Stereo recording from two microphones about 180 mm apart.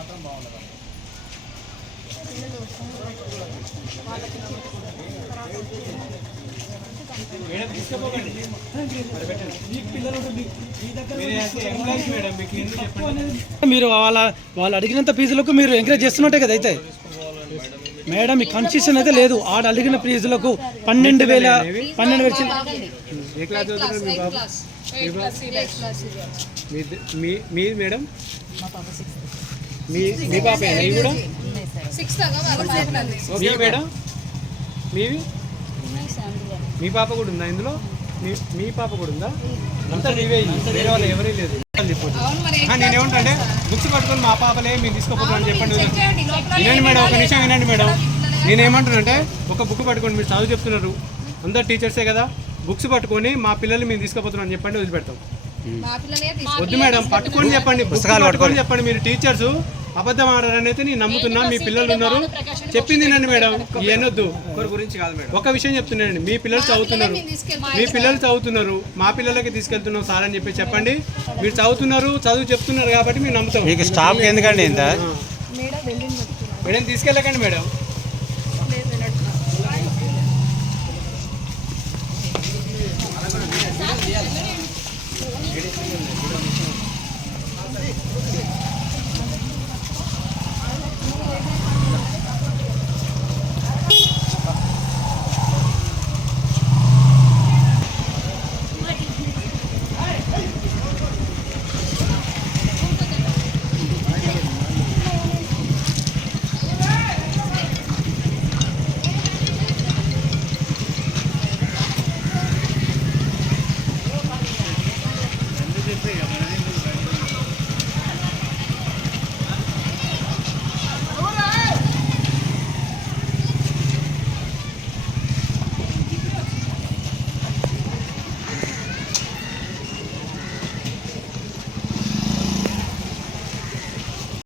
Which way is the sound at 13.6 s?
40° right (ahead or behind).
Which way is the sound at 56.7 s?
70° right (ahead or behind).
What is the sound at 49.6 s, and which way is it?
A man's voice, 75° right (ahead or behind).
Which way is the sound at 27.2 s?
65° right (ahead or behind).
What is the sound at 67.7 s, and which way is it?
Speech, 75° right (ahead or behind).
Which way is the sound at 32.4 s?
90° right.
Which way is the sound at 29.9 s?
55° right (ahead or behind).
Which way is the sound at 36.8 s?
15° right (ahead or behind).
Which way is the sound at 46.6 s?
80° right.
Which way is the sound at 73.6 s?
10° right (ahead or behind).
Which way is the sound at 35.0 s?
25° right (ahead or behind).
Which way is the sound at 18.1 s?
35° right (ahead or behind).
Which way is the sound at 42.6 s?
90° right.